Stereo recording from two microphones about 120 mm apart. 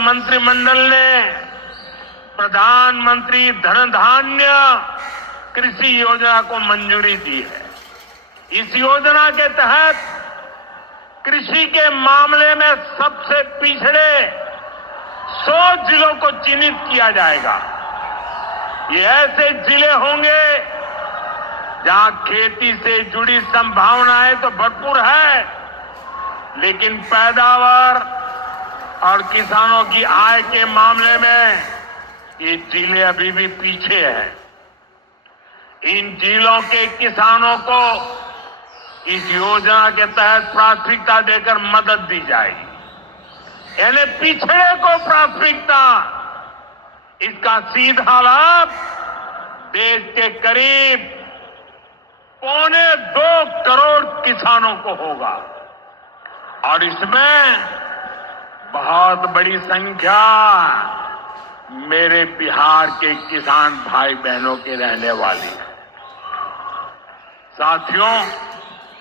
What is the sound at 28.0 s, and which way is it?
A man's voice, 35° left (ahead or behind).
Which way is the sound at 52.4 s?
25° left (ahead or behind).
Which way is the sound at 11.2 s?
40° left (ahead or behind).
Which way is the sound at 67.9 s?
35° left (ahead or behind).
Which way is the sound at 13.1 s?
40° left (ahead or behind).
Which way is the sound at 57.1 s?
40° left (ahead or behind).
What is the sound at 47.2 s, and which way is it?
A man's voice, 50° left (ahead or behind).